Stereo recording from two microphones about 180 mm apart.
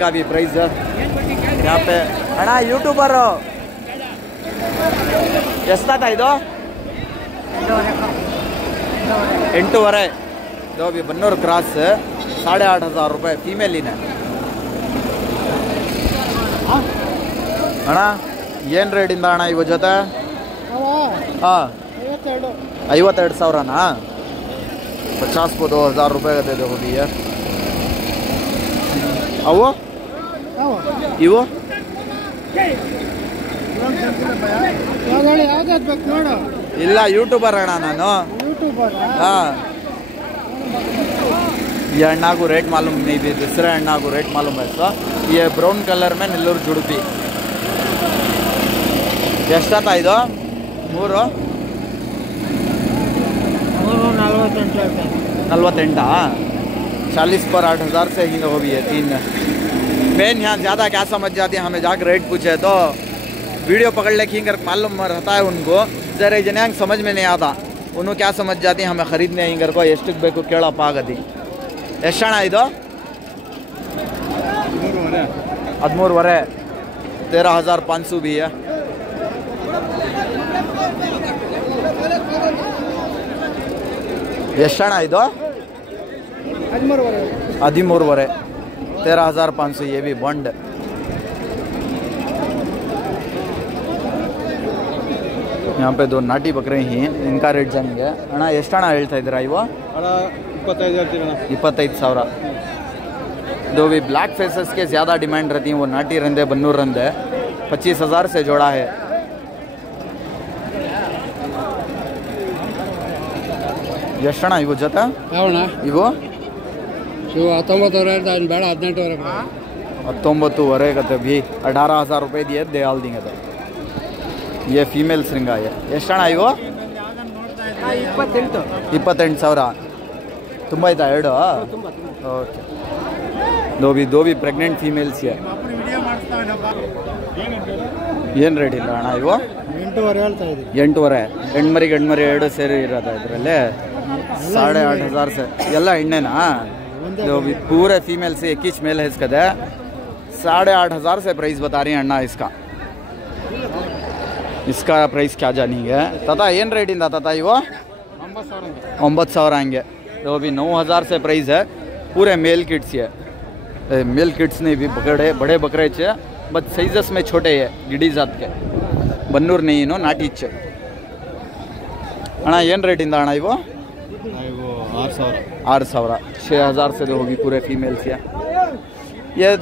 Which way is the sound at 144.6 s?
15° left (ahead or behind).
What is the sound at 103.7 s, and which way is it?
Speech, 5° left (ahead or behind).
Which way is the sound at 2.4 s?
10° right (ahead or behind).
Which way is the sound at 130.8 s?
15° left (ahead or behind).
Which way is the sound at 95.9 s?
5° left (ahead or behind).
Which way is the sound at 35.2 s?
55° right (ahead or behind).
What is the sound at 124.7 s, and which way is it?
A man's voice, 5° left (ahead or behind).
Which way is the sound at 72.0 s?
5° right (ahead or behind).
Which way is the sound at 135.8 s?
55° right (ahead or behind).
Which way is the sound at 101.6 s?
5° left (ahead or behind).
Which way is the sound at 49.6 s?
5° right (ahead or behind).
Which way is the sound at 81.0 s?
50° right (ahead or behind).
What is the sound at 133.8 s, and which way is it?
A man's voice, 10° left (ahead or behind).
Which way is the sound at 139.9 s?
40° right (ahead or behind).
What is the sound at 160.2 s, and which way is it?
Speech, 10° right (ahead or behind).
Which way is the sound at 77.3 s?
5° left (ahead or behind).